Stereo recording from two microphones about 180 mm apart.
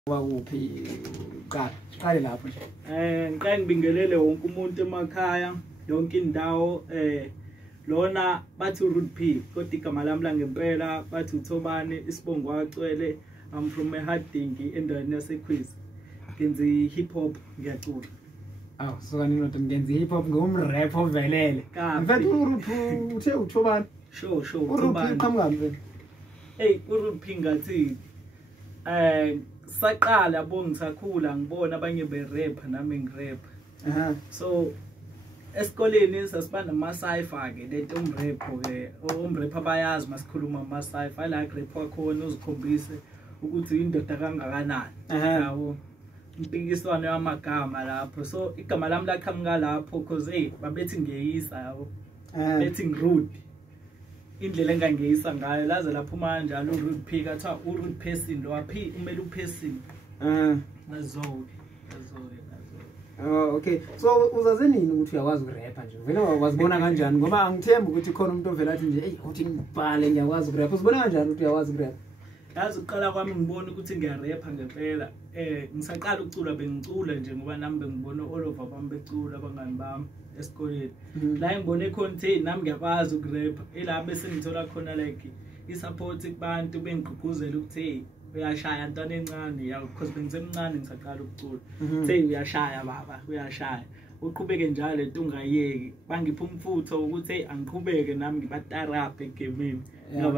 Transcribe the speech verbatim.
wakuphi kahle qale lapho nje eh ngike ngibingelele wonke umuntu emakhaya yonke indawo eh lona bathi Rude P kodwa igama lami la ngempela bathi uThobani isibongo wacwele. I'm from eHardingi endaweni yaseQuiz ngenzi hip hop ngiyacula. Aw so kanini nothi ngenzi hip hop ngomrap ovelele mfethu uRude uthe uThobani sure sure uThobani qhamuka mfethu hey uRude P ngathi eh saqala yabo ngisakhula ngibona abanye be rap nami ngirap aha so esikoleni sasibana ama cipher ke lento umrap ke umrap abayazi masikhuluma ama cipher la rap wakhona uzikhombise ukuthi indoda kangakanani yabo impikiswano yamagama lapho so igama lami laqhamuka lapho because hey babethi ngiyisa yabo bethi ngirude indlela engangeyisa ngayo laze lapho manje alo Rude P katha uRude person lo waphi umele uperson eh nazo nazo oh okay so uzaze nini ukuthi uyakwazi ukurapper nje vele wazibona kanjani ngoba angithemba ukuthi khona umuntu ovela athi nje hey uthi ngibhale ngiyakwazi ukurapper uzibona kanjani ukuthi uyakwazi ukurapper yazi uqala kwami ngibona ukuthi ngiyarapper ngempela eh ngisaqala ukucula bengicula nje ngoba nami bengibona all over bami becula abangani bami esikoleni la ngibone content nami ngiyakwazi ukurapper ela bese ngithola khona like isupport kubantu bengigqugquzela ukuthi uyashaya ntwana encane ya because bengisemncane ngisaqala ukucula say uyashaya baba uyashaya uqhubeke njalo lento ungayeki bangipha umfutho ukuthi angiqhubeke nami ngibataraphe egameni.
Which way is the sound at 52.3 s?
20° left (ahead or behind).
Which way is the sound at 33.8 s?
25° left (ahead or behind).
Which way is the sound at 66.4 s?
15° left (ahead or behind).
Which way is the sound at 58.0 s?
5° right (ahead or behind).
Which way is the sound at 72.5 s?
Centre (ahead or behind).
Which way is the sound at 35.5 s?
5° right (ahead or behind).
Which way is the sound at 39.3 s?
5° right (ahead or behind).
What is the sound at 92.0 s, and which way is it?
A man's voice, 10° right (ahead or behind).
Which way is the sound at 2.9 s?
5° right (ahead or behind).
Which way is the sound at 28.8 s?
5° right (ahead or behind).